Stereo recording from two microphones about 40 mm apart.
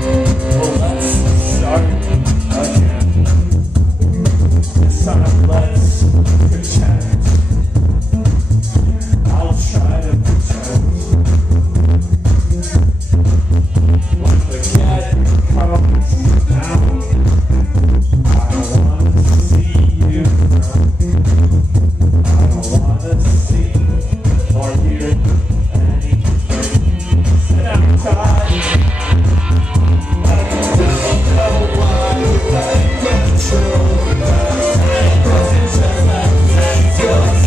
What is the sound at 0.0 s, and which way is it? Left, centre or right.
Music, right.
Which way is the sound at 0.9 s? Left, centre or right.
Right.